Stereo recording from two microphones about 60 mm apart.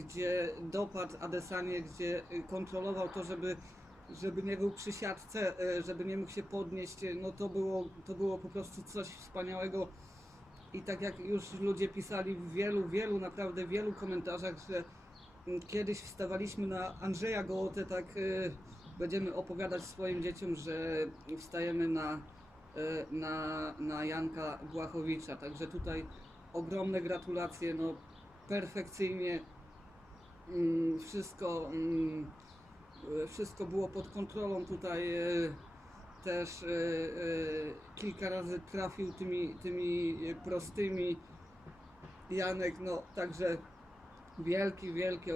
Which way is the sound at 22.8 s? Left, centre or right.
Right.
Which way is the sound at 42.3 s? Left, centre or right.
Right.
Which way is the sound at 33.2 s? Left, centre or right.
Right.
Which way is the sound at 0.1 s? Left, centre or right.
Right.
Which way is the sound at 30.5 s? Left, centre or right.
Right.